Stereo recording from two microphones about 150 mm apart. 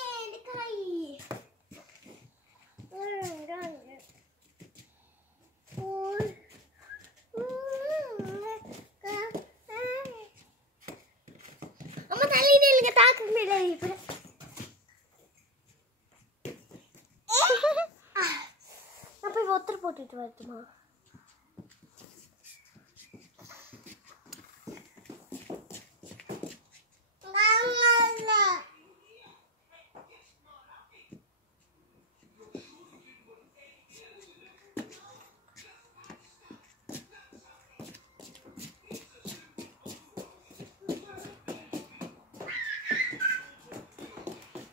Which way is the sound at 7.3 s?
5° right (ahead or behind).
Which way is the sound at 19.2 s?
20° right (ahead or behind).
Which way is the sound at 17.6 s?
5° right (ahead or behind).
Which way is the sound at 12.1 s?
70° right (ahead or behind).